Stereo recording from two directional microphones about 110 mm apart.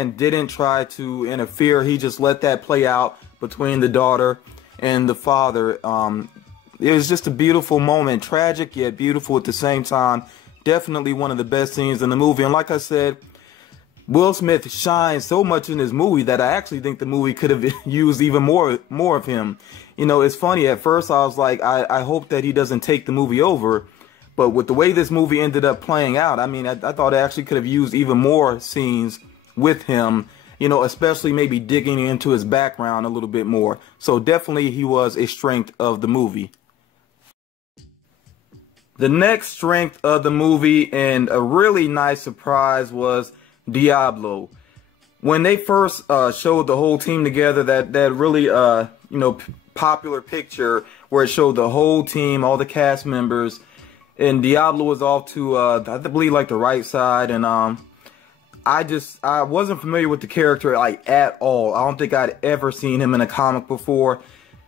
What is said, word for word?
and didn't try to interfere. He just let that play out between the daughter and the father. Um, it was just a beautiful moment, tragic yet beautiful at the same time. Definitely one of the best scenes in the movie. And like I said, Will Smith shines so much in this movie that I actually think the movie could have used even more more of him. You know, it's funny, at first I was like, I, I hope that he doesn't take the movie over. But with the way this movie ended up playing out, I mean, I, I thought it actually could have used even more scenes with him, you know, especially maybe digging into his background a little bit more. So definitely he was a strength of the movie. The next strength of the movie, and a really nice surprise, was Diablo. When they first uh, showed the whole team together, that, that really, uh, you know, p popular picture where it showed the whole team, all the cast members, and Diablo was off to, uh, I believe, like the right side, and um, I just, I wasn't familiar with the character, like, at all. I don't think I'd ever seen him in a comic before.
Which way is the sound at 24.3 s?
20° left (ahead or behind).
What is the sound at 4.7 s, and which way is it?
Speech, 45° left (ahead or behind).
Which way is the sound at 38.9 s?
5° left (ahead or behind).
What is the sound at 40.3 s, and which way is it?
Speech, 5° left (ahead or behind).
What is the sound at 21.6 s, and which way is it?
Speech, 25° left (ahead or behind).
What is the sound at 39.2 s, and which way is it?
Speech, 20° left (ahead or behind).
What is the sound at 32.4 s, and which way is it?
Speech, 45° left (ahead or behind).